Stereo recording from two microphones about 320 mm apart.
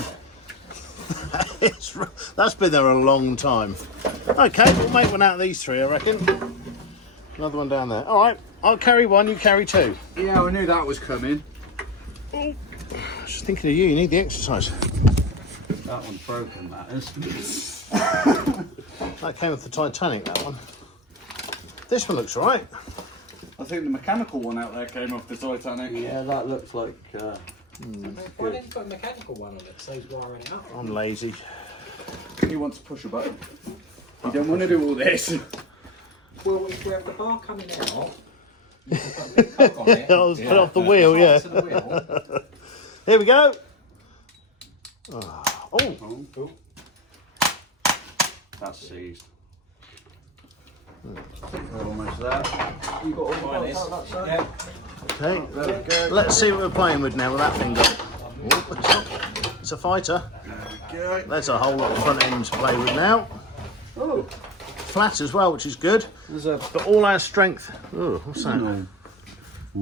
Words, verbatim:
It's, that's been there a long time. Okay, we'll make one out of these three, I reckon. Another one down there. All right, I'll carry one, you carry two. Yeah, I knew that was coming. Oh, I was just thinking of you, you need the exercise. That one's broken, that is. That came with the Titanic, that one. This one looks all right. I think the mechanical one out there came off the Titanic. Yeah, that looks like... Uh, mm, why didn't you put a mechanical one on it? Saves wiring it up. I'm lazy. He wants to push a button. You don't want to do all this. Well, if we have the bar coming out, you can put a big cock on it. I'll yeah. put it off the wheel, yeah. The wheel. Here we go. Oh. Oh. oh. That's seized. We're almost there. You got all mine is. Yeah. Okay. There we go. Let's see what we're playing with now with that thing got. Oh, it's, not, it's a fighter. There we go. There's a whole lot of front end to play with now. Oh. Flat as well, which is good. There's a but all our strength. Oh, what's that?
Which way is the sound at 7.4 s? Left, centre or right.
Centre.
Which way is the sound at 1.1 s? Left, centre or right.
Centre.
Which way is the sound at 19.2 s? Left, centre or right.
Centre.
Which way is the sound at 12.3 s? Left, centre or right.
Left.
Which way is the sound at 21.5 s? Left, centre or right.
Centre.